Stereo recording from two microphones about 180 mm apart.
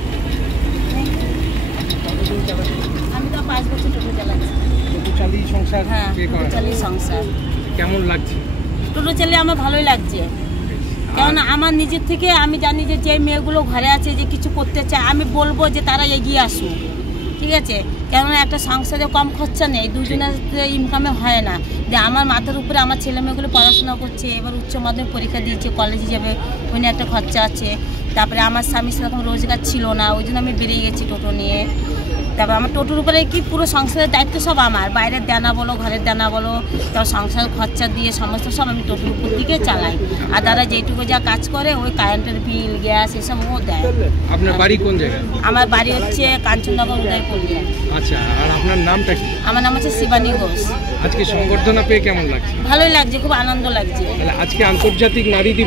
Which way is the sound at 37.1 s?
20° left (ahead or behind).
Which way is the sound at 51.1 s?
85° left.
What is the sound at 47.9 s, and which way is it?
Speech, 70° left (ahead or behind).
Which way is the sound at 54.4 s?
65° left (ahead or behind).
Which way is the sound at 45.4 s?
20° left (ahead or behind).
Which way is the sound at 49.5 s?
25° left (ahead or behind).